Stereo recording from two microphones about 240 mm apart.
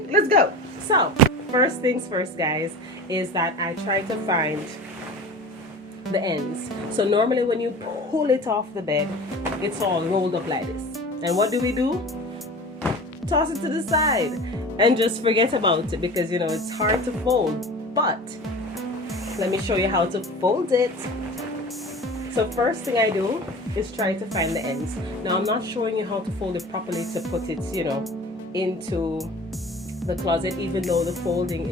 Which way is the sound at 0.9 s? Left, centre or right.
Centre.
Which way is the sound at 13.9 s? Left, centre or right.
Centre.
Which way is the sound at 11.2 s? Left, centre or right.
Centre.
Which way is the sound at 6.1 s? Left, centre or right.
Centre.